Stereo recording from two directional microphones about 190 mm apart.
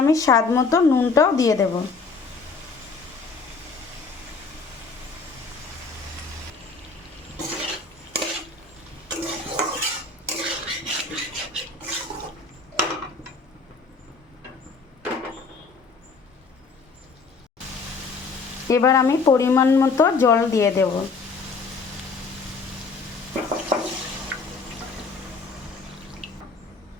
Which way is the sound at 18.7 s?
15° left (ahead or behind).